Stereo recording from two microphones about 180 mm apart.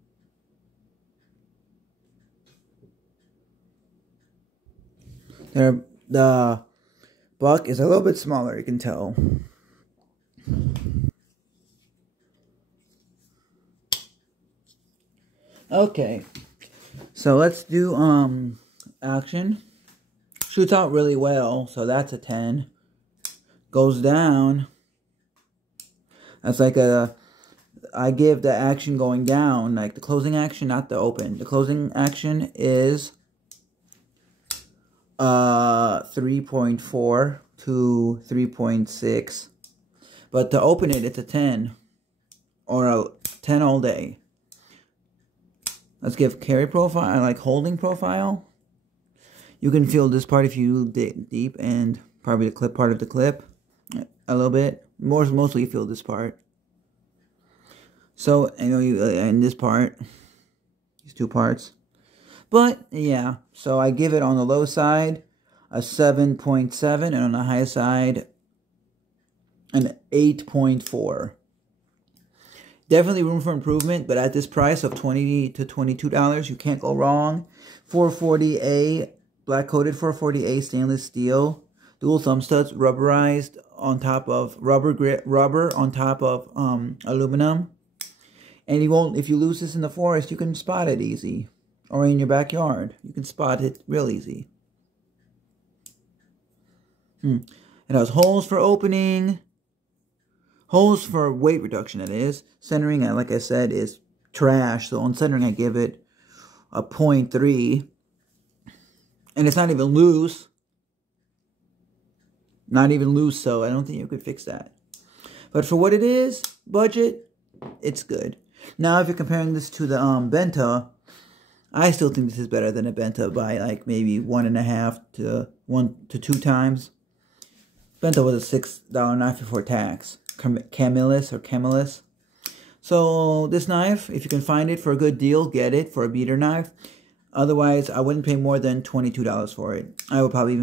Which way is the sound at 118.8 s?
25° right (ahead or behind).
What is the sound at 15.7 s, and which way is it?
Speech, 45° right (ahead or behind).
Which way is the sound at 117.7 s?
35° right (ahead or behind).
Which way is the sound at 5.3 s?
25° right (ahead or behind).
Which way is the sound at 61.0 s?
20° right (ahead or behind).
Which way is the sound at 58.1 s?
40° right (ahead or behind).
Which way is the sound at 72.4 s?
35° right (ahead or behind).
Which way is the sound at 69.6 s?
25° right (ahead or behind).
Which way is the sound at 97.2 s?
40° right (ahead or behind).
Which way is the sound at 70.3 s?
25° right (ahead or behind).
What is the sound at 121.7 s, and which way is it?
Speech, 40° right (ahead or behind).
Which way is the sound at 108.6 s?
40° right (ahead or behind).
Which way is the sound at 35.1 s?
25° right (ahead or behind).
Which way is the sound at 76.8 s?
10° right (ahead or behind).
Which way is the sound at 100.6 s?
40° right (ahead or behind).